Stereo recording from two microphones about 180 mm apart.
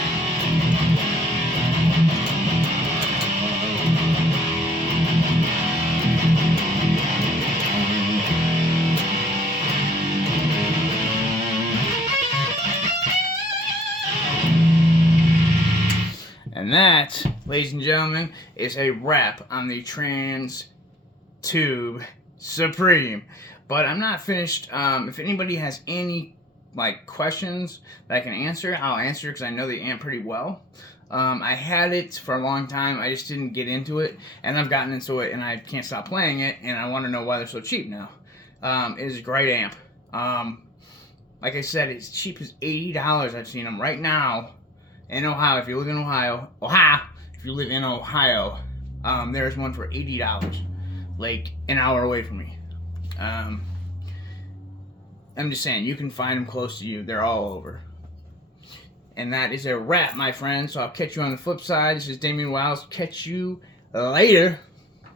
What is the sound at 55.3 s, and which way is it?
Speech, 20° left (ahead or behind).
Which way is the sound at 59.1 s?
20° left (ahead or behind).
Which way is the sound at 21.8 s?
20° left (ahead or behind).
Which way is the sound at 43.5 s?
20° left (ahead or behind).